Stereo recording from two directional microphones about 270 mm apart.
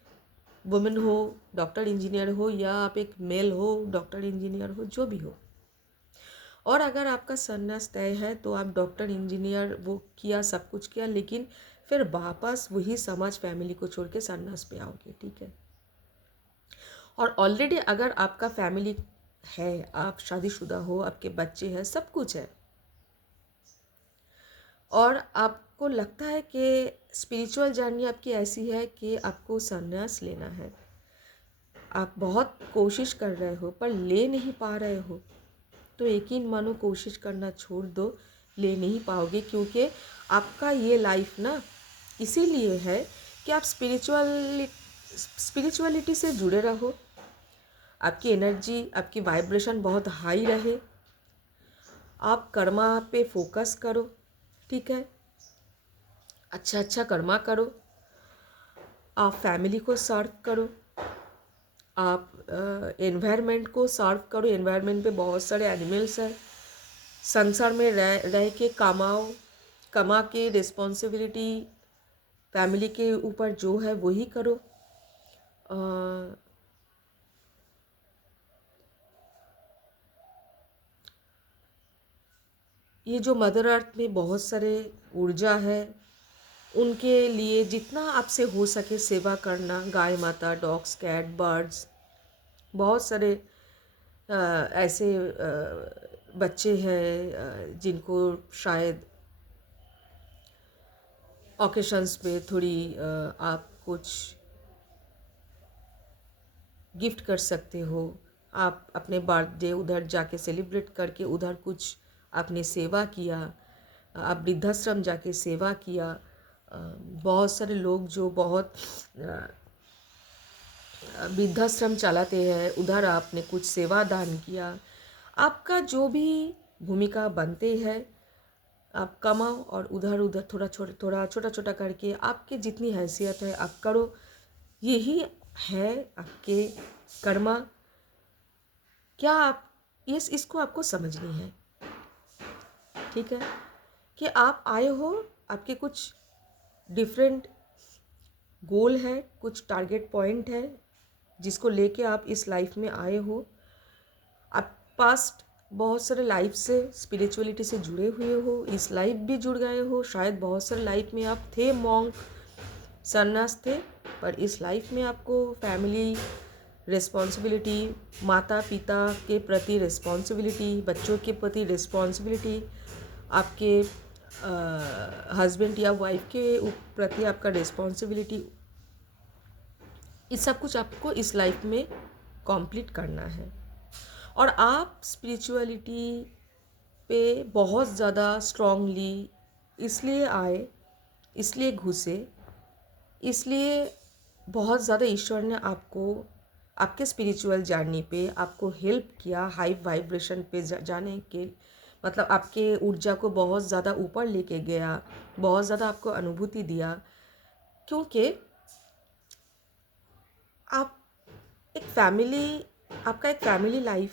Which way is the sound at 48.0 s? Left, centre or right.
Centre.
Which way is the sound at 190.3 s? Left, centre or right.
Centre.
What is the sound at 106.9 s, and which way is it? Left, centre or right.
Speech, centre.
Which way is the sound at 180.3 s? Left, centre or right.
Centre.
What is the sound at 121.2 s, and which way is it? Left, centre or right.
Speech, centre.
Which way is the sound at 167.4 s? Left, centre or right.
Centre.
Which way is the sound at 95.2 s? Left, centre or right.
Centre.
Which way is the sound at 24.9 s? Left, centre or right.
Centre.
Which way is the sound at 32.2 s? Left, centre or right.
Centre.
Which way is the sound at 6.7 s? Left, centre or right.
Centre.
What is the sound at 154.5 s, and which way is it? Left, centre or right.
A woman's voice, centre.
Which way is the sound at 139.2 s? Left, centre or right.
Centre.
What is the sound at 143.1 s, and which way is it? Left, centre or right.
Speech, centre.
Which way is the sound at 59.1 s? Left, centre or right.
Centre.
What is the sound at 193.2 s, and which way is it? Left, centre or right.
Speech, centre.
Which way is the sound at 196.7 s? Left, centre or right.
Centre.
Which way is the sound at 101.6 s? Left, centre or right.
Centre.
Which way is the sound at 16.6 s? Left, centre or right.
Centre.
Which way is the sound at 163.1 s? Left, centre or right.
Centre.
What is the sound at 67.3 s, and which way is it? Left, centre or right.
Speech, centre.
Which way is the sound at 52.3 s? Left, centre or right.
Centre.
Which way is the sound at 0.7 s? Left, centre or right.
Centre.